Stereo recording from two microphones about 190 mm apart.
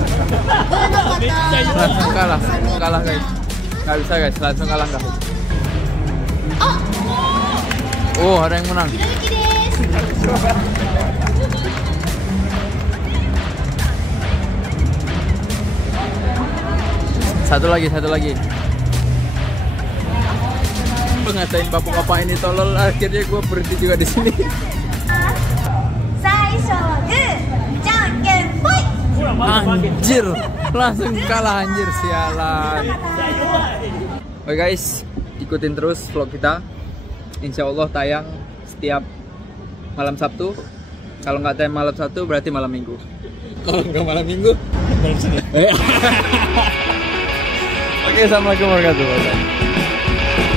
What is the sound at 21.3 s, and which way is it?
Speech, 5° right (ahead or behind).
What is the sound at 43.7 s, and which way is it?
A man's voice, 30° left (ahead or behind).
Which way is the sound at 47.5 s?
Centre (ahead or behind).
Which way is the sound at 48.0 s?
15° right (ahead or behind).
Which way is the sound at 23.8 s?
20° right (ahead or behind).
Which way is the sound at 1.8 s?
Centre (ahead or behind).